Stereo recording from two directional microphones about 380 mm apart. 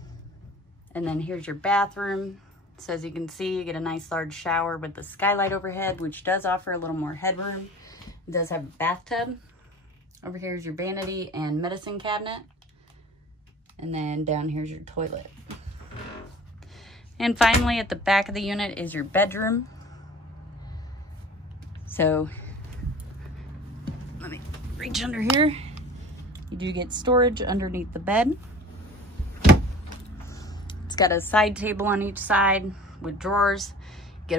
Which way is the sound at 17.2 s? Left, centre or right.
Centre.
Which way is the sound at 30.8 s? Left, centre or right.
Centre.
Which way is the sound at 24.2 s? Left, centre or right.
Centre.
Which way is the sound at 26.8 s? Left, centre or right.
Centre.